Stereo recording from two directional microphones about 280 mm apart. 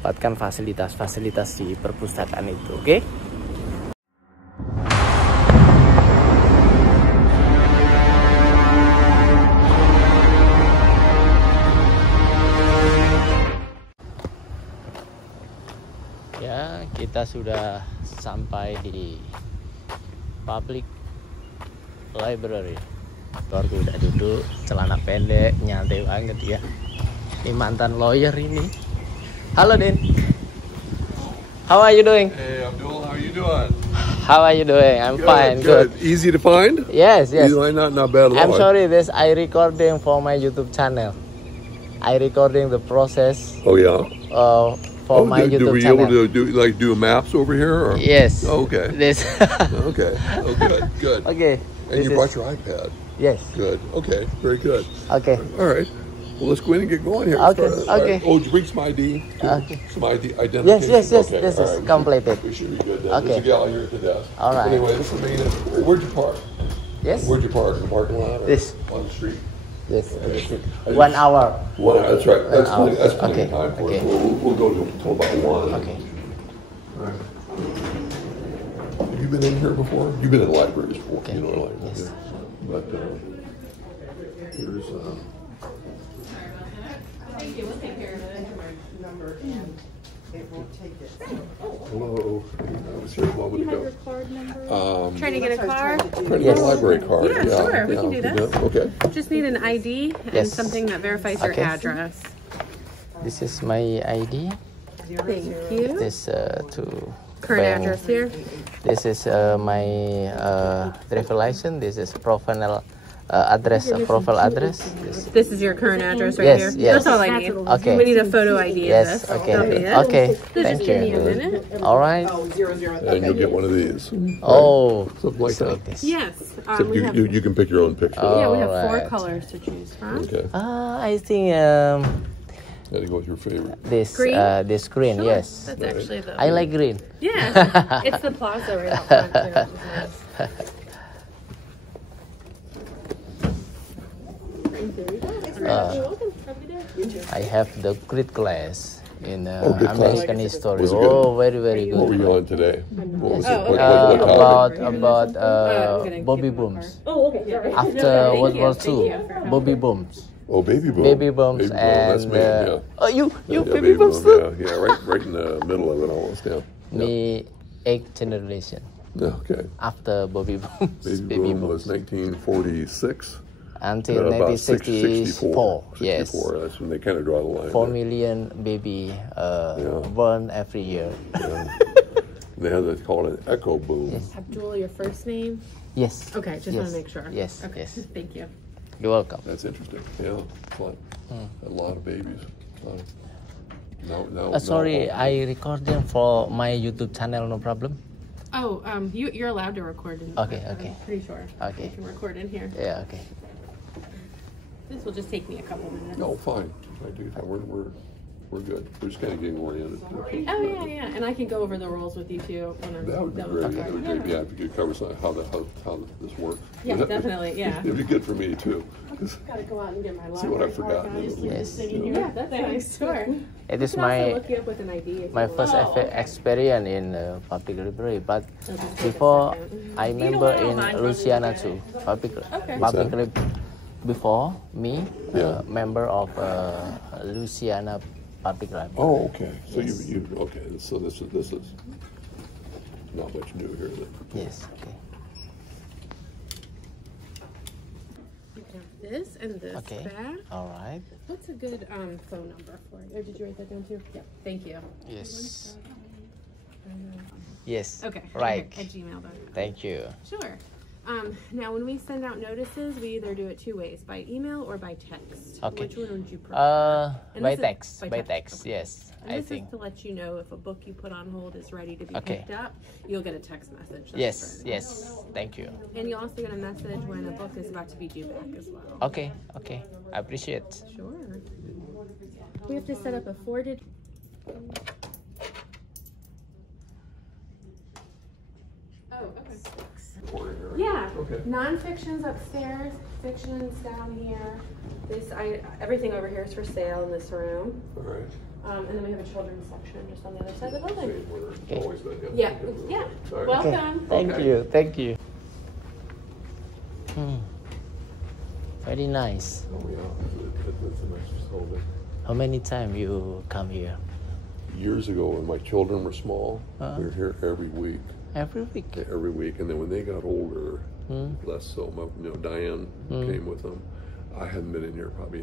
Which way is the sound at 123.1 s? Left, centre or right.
Left.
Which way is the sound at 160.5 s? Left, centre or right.
Left.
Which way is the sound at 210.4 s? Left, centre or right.
Centre.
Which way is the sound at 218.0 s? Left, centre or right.
Left.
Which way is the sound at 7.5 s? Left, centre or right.
Centre.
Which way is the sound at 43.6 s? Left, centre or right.
Centre.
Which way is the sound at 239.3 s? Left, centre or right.
Left.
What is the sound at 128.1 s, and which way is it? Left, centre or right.
Speech, centre.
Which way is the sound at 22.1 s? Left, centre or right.
Centre.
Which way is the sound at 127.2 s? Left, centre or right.
Centre.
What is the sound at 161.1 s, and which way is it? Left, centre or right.
Speech, centre.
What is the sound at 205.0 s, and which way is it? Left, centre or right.
A woman's voice, centre.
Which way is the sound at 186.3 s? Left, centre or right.
Centre.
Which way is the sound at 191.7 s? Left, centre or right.
Left.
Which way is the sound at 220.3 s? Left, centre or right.
Left.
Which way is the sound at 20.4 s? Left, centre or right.
Centre.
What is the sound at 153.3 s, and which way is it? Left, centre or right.
Speech, centre.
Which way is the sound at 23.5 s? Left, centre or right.
Centre.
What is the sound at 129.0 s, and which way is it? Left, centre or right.
Speech, centre.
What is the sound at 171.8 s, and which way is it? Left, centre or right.
Speech, centre.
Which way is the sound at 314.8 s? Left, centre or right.
Right.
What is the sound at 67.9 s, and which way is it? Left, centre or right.
Speech, right.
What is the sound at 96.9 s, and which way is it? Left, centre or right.
Speech, left.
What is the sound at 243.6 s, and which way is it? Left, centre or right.
Speech, left.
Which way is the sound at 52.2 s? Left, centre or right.
Centre.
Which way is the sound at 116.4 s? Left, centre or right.
Centre.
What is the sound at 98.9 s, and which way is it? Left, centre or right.
Speech, centre.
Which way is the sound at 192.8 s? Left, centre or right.
Left.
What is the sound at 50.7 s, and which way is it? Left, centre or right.
Speech, right.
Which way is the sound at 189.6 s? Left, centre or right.
Left.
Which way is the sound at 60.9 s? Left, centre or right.
Centre.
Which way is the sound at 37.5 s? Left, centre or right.
Centre.